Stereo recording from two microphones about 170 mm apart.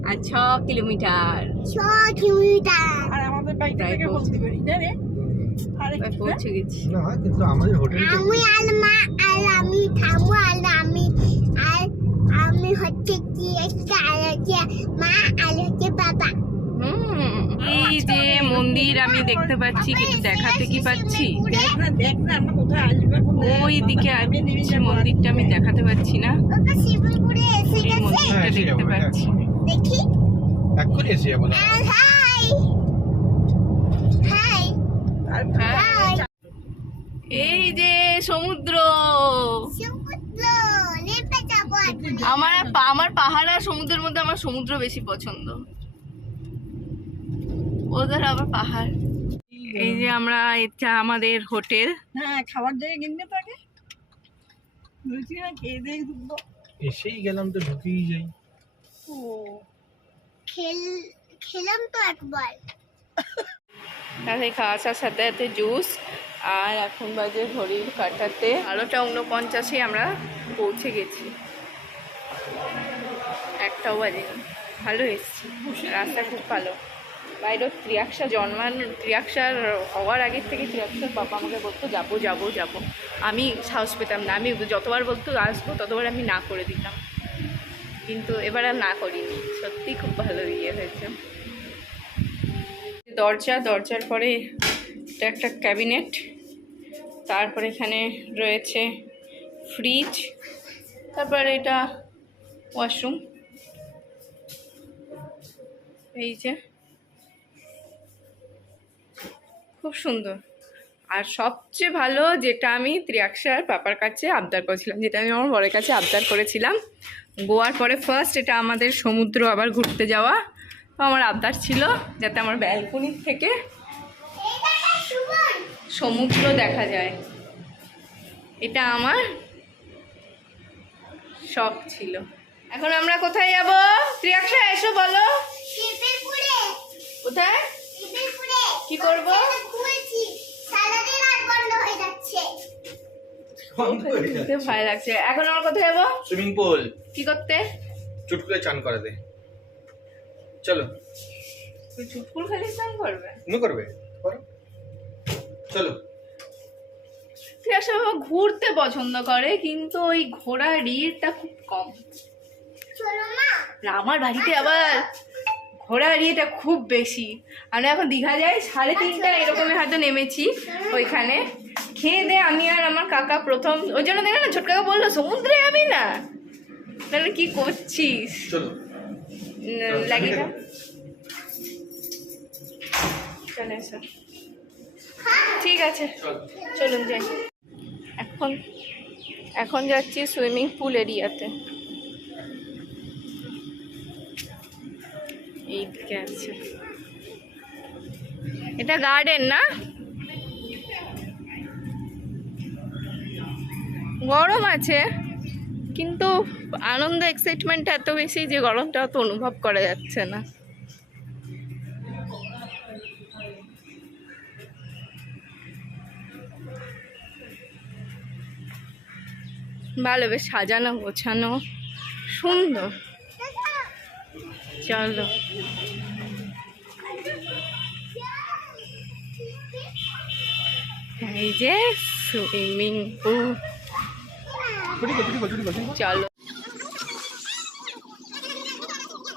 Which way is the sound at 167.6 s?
5° right (ahead or behind).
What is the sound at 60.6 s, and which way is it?
A child's voice, 35° left (ahead or behind).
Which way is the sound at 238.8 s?
Centre (ahead or behind).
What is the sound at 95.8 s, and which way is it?
A woman's voice, 5° right (ahead or behind).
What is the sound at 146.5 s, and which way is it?
A woman's voice, 10° right (ahead or behind).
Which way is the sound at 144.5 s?
Centre (ahead or behind).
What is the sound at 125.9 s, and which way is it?
A woman's voice, centre (ahead or behind).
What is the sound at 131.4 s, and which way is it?
A woman's voice, 10° right (ahead or behind).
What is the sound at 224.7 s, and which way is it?
Speech, 10° right (ahead or behind).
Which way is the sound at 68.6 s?
Centre (ahead or behind).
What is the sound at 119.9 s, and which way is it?
A woman's voice, 15° right (ahead or behind).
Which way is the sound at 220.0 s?
10° right (ahead or behind).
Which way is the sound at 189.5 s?
Centre (ahead or behind).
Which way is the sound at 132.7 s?
Centre (ahead or behind).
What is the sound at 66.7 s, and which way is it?
Speech, 20° right (ahead or behind).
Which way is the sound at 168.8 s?
25° right (ahead or behind).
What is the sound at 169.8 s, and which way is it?
A woman's voice, 5° right (ahead or behind).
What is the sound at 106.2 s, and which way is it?
A woman's voice, 10° left (ahead or behind).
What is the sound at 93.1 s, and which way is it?
Speech, centre (ahead or behind).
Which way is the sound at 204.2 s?
15° right (ahead or behind).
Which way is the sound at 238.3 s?
20° right (ahead or behind).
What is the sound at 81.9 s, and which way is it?
A man's voice, 10° right (ahead or behind).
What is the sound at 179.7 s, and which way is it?
A woman's voice, 10° right (ahead or behind).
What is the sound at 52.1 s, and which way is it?
Speech, 30° right (ahead or behind).